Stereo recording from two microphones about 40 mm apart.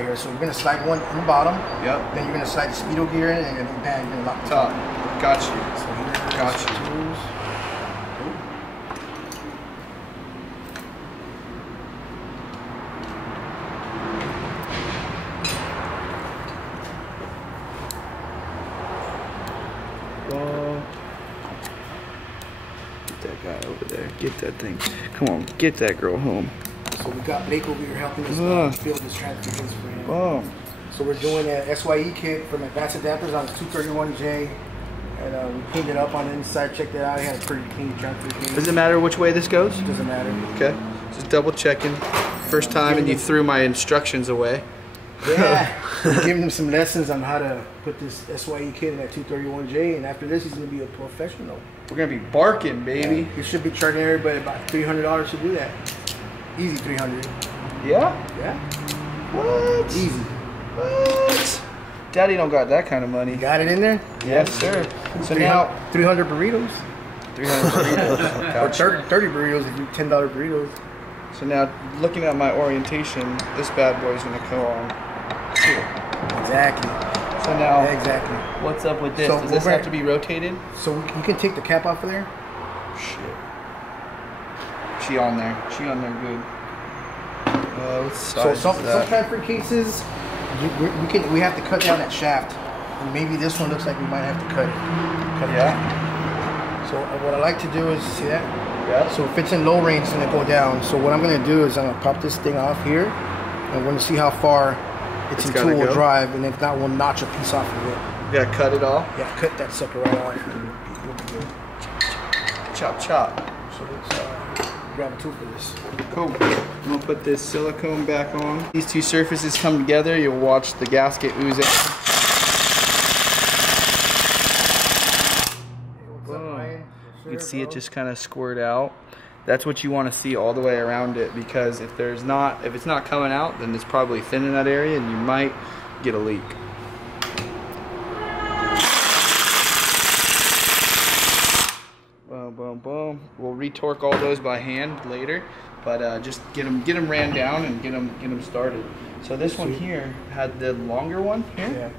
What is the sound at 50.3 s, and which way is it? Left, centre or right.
Speech, right.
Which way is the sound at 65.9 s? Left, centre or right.
Right.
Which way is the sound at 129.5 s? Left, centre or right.
Left.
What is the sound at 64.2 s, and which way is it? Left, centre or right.
Speech, centre.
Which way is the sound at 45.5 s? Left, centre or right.
Centre.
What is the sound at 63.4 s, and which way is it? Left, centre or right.
Speech, right.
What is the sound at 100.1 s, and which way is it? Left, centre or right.
Speech, left.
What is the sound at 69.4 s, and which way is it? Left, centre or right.
Speech, right.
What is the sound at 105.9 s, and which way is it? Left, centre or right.
Speech, left.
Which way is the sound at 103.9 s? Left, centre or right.
Left.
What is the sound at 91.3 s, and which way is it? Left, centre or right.
Speech, centre.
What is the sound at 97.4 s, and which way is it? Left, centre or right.
Speech, centre.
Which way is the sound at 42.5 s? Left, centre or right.
Centre.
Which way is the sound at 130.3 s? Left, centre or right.
Left.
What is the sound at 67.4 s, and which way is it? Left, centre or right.
Speech, centre.